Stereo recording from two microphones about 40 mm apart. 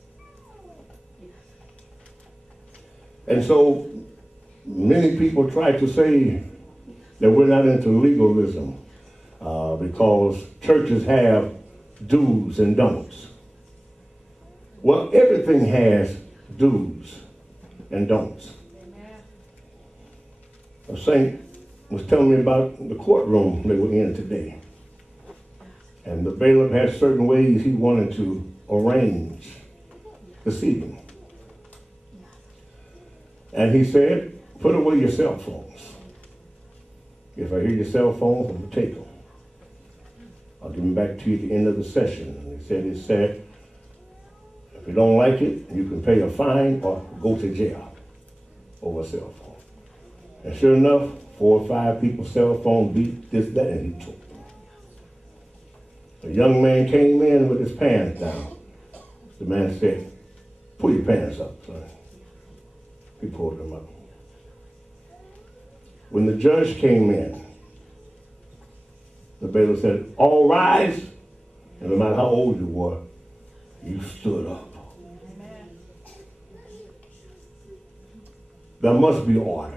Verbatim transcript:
And so many people try to say that we're not into legalism uh, because churches have do's and don'ts. Well, everything has do's and don'ts. A saint was telling me about the courtroom they were in today. And the bailiff had certain ways he wanted to arrange the seating. And he said, put away your cell phones. If I hear your cell phones, I'm going to take them. I'll give them back to you at the end of the session. And he said, he said, if you don't like it, you can pay a fine or go to jail over a cell phone. And sure enough, four or five people's cell phone beat this, that, and he took them. A young man came in with his pants down. The man said, pull your pants up, son. He pulled them up. When the judge came in, the bailiff said, all rise. And no matter how old you were, you stood up. Amen. There must be order.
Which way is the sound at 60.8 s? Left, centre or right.
Centre.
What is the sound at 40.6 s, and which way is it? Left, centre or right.
A man's voice, centre.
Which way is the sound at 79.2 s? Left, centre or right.
Centre.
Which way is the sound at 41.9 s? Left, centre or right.
Centre.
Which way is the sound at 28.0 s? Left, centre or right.
Centre.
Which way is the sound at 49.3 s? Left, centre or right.
Centre.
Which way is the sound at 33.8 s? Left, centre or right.
Centre.